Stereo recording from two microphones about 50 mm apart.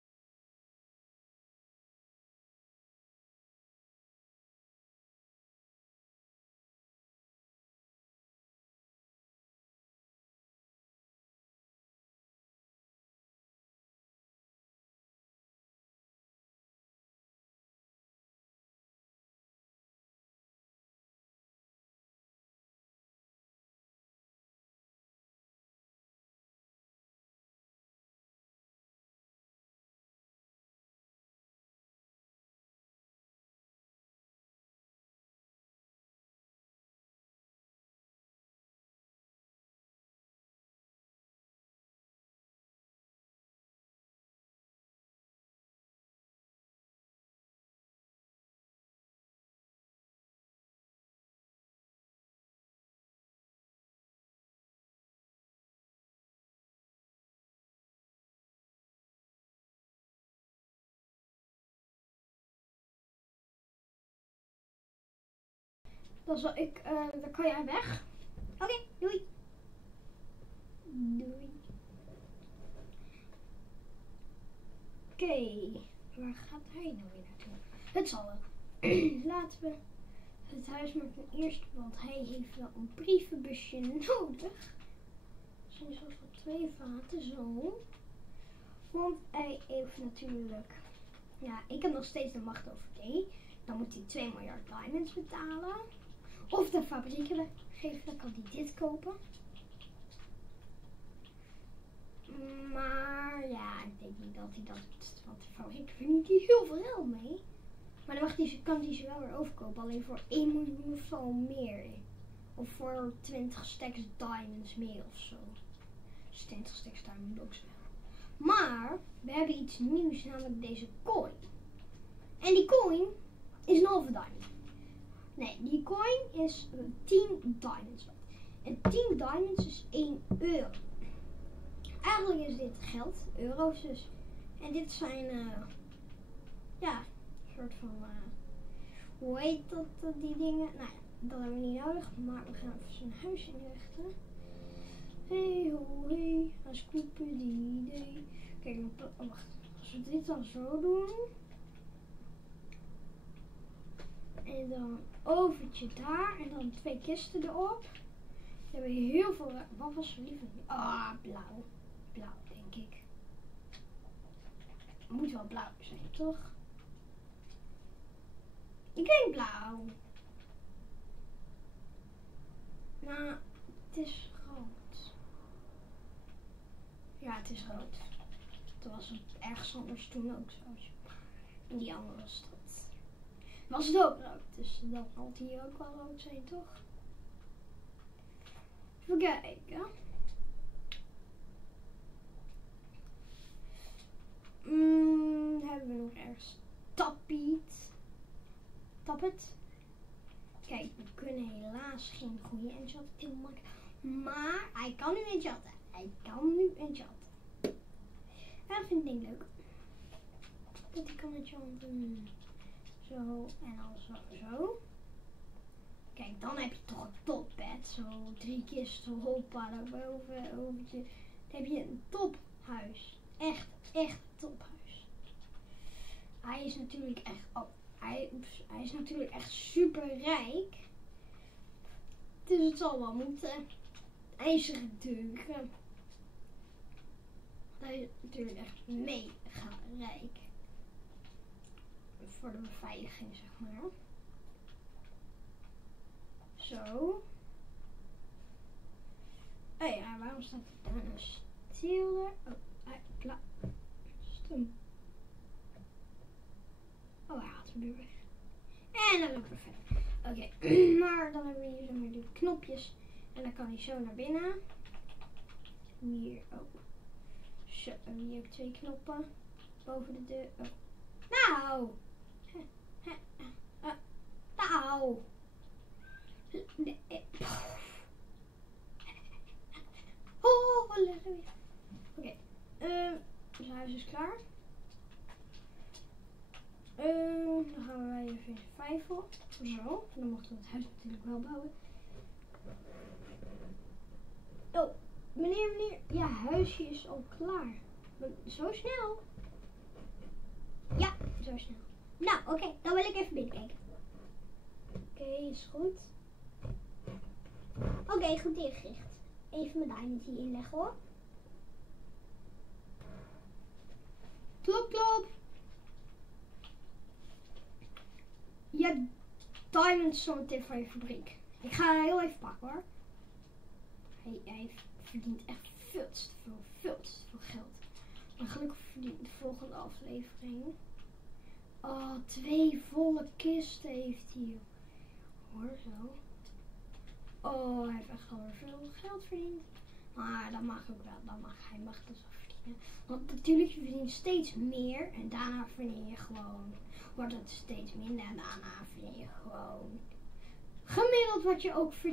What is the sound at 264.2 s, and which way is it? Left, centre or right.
Rodents, left.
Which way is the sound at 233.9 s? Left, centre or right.
Left.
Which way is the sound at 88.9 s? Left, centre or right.
Left.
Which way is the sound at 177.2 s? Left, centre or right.
Left.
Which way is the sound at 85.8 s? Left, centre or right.
Left.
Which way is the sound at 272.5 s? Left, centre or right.
Left.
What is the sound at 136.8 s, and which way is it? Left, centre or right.
A child's voice, left.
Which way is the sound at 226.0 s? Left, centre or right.
Left.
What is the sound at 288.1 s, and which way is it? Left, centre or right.
Speech, left.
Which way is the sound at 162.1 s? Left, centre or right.
Left.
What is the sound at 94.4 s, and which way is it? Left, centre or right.
Child singing, left.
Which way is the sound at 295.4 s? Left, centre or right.
Left.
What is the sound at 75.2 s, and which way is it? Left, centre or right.
A woman's voice, left.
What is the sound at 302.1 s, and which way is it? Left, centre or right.
Speech, left.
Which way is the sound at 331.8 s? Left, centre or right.
Left.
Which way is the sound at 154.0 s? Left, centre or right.
Left.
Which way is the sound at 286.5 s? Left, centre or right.
Left.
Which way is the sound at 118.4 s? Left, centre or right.
Left.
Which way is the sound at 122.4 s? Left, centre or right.
Left.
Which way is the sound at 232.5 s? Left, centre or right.
Left.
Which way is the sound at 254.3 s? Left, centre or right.
Left.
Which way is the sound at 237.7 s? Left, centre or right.
Left.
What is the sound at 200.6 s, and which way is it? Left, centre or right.
A woman's voice, left.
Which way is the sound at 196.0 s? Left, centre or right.
Left.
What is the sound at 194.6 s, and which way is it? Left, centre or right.
Humming, left.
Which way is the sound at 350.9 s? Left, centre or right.
Left.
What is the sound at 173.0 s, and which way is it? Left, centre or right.
A child's voice, left.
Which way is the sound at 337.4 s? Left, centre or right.
Left.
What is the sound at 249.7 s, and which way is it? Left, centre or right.
A woman's voice, left.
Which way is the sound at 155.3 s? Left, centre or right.
Left.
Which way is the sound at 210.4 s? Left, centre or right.
Left.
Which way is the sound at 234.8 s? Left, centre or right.
Left.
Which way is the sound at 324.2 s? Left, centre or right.
Left.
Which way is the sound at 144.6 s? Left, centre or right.
Left.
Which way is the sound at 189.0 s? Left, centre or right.
Left.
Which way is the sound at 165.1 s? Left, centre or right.
Left.